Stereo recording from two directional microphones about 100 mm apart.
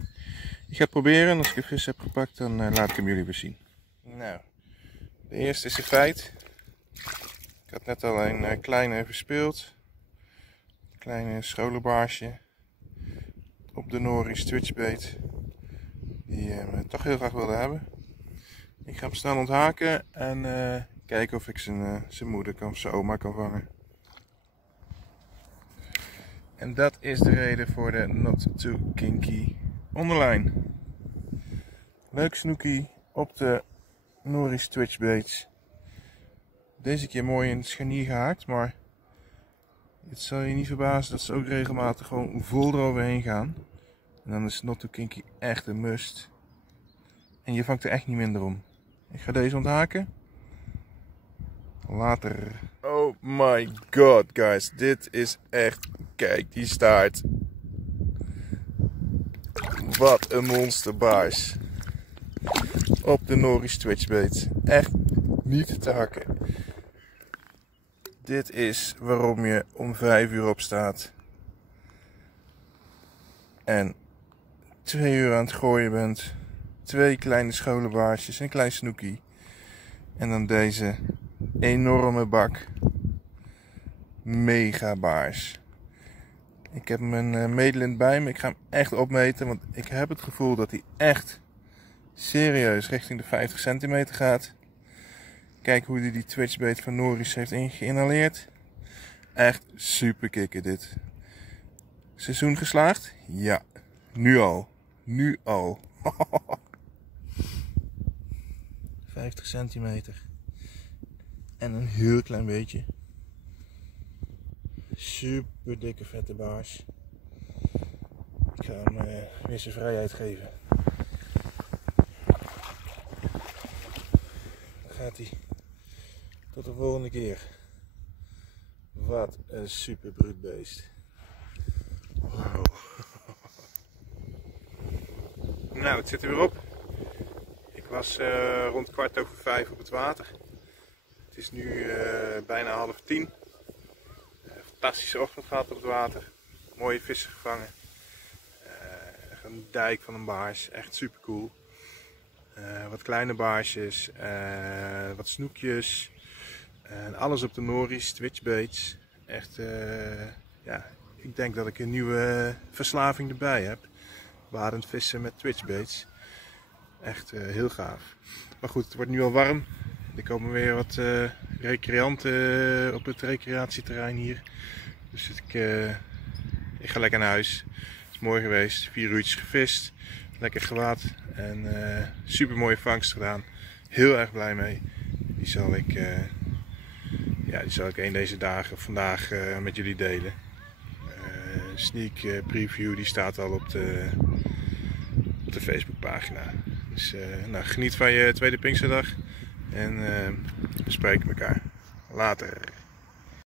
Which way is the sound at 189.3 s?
Centre (ahead or behind).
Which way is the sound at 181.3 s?
30° left (ahead or behind).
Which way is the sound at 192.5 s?
30° left (ahead or behind).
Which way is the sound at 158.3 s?
30° left (ahead or behind).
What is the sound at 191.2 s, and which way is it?
Vehicle, 35° left (ahead or behind).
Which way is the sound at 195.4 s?
25° left (ahead or behind).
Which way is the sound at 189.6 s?
20° left (ahead or behind).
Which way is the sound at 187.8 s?
20° left (ahead or behind).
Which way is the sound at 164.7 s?
35° left (ahead or behind).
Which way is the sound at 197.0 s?
35° left (ahead or behind).